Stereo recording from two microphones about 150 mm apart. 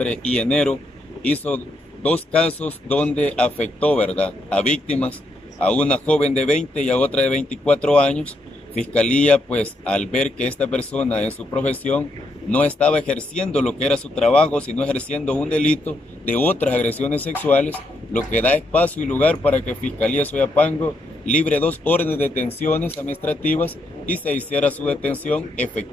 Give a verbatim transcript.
y enero hizo dos casos donde afectó, ¿verdad?, a víctimas, a una joven de veinte y a otra de veinticuatro años. Fiscalía, pues, al ver que esta persona en su profesión no estaba ejerciendo lo que era su trabajo, sino ejerciendo un delito de otras agresiones sexuales, lo que da espacio y lugar para que Fiscalía Soyapango libre dos órdenes de detenciones administrativas y se hiciera su detención efectiva.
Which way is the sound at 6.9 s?
5° left (ahead or behind).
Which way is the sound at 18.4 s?
10° left (ahead or behind).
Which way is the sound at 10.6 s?
5° left (ahead or behind).